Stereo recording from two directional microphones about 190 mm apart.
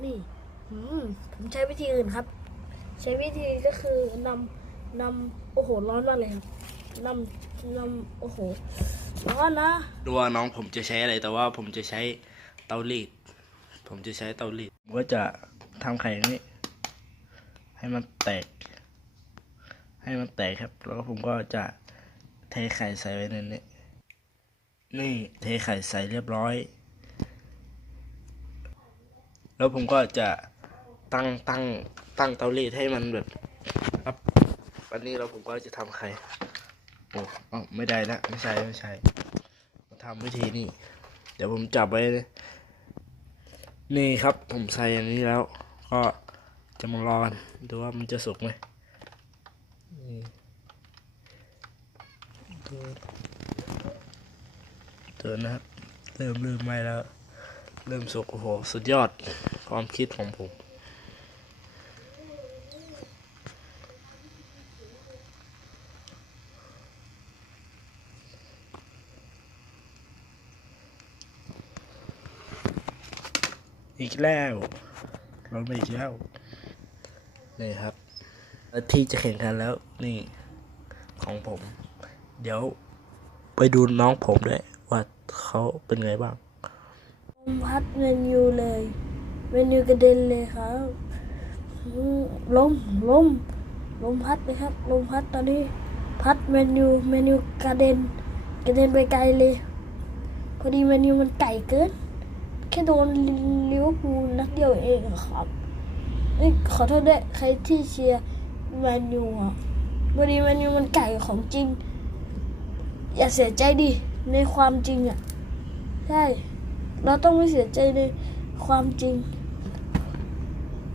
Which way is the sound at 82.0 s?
10° right (ahead or behind).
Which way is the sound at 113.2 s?
20° right (ahead or behind).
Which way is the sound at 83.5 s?
30° right (ahead or behind).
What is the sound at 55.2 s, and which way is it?
Speech, 15° left (ahead or behind).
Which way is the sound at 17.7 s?
5° left (ahead or behind).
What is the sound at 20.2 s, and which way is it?
Speech, 5° left (ahead or behind).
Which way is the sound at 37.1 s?
Centre (ahead or behind).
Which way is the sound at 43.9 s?
25° left (ahead or behind).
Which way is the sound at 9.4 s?
30° right (ahead or behind).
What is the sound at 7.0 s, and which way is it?
Speech, 35° right (ahead or behind).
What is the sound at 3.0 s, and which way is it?
A woman's voice, 30° right (ahead or behind).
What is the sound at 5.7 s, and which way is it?
A child's voice, 45° right (ahead or behind).